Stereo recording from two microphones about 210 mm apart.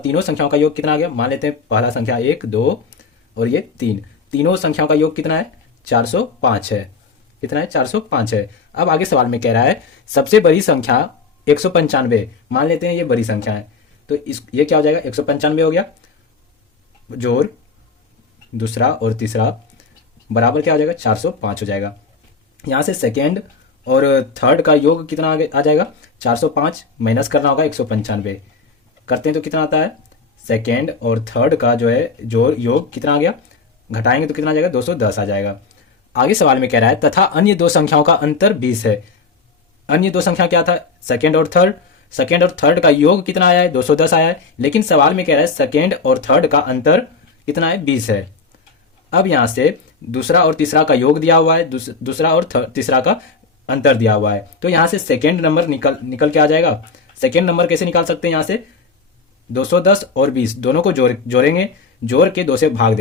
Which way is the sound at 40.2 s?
60° left (ahead or behind).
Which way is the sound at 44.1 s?
45° left (ahead or behind).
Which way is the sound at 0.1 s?
60° left (ahead or behind).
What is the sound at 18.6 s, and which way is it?
Speech, 55° left (ahead or behind).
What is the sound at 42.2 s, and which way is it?
Speech, 60° left (ahead or behind).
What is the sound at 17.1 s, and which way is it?
Speech, 55° left (ahead or behind).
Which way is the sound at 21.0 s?
55° left (ahead or behind).